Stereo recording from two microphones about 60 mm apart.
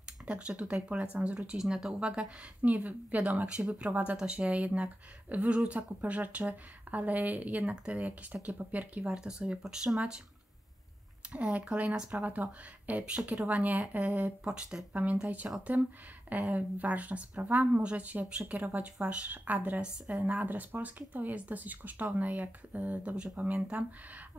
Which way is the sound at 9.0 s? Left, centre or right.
Centre.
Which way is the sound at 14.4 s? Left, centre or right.
Centre.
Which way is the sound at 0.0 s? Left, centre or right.
Centre.